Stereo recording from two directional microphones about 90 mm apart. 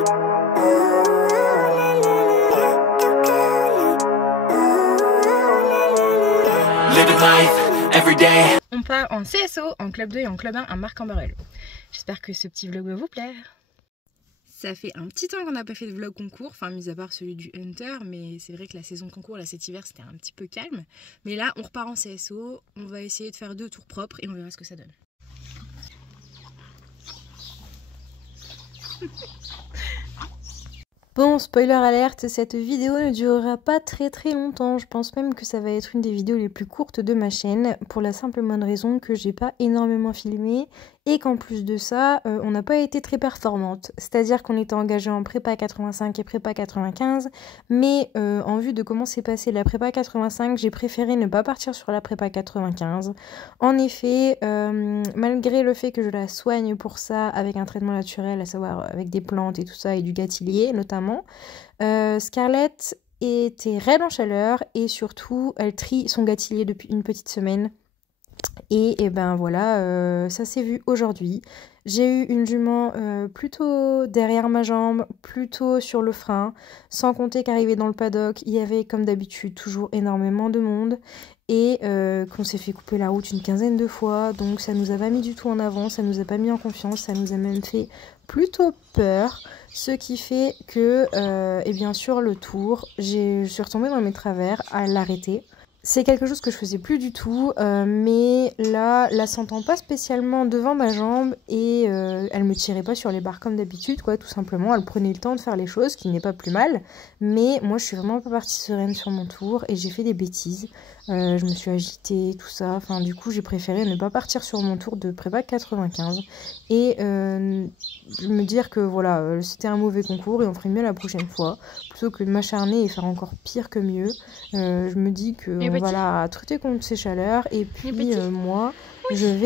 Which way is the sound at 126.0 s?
45° left (ahead or behind).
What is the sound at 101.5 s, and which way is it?
Speech, 50° left (ahead or behind).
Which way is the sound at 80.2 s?
25° left (ahead or behind).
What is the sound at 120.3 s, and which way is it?
Speech, 40° left (ahead or behind).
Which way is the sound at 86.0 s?
35° left (ahead or behind).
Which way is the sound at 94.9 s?
55° left (ahead or behind).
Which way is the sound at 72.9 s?
50° left (ahead or behind).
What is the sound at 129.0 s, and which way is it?
Speech, 25° right (ahead or behind).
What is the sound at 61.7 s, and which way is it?
Speech, 55° left (ahead or behind).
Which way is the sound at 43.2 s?
50° left (ahead or behind).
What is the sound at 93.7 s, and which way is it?
A woman's voice, 20° left (ahead or behind).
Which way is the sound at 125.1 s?
45° left (ahead or behind).